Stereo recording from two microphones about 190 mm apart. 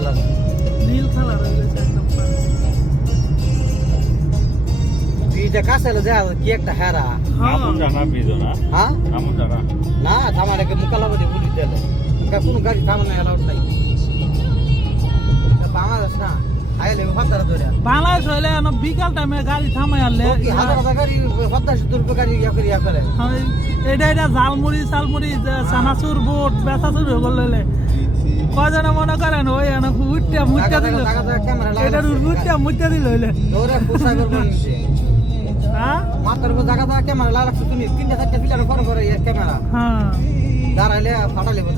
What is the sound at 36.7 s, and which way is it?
Speech, 55° right (ahead or behind).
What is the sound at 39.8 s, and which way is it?
Speech, 5° left (ahead or behind).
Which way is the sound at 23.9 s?
Centre (ahead or behind).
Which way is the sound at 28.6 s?
Centre (ahead or behind).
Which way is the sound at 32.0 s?
10° left (ahead or behind).